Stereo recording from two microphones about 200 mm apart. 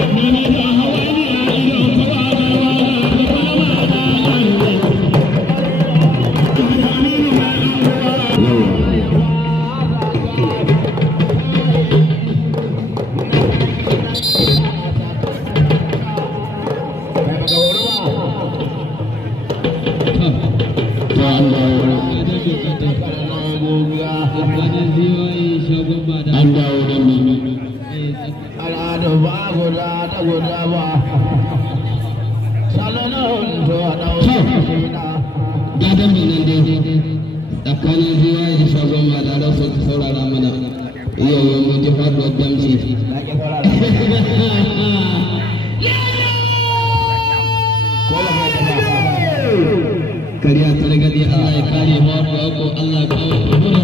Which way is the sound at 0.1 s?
35° left (ahead or behind).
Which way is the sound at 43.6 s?
20° left (ahead or behind).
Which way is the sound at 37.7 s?
20° left (ahead or behind).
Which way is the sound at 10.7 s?
20° left (ahead or behind).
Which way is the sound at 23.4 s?
20° right (ahead or behind).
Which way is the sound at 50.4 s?
15° left (ahead or behind).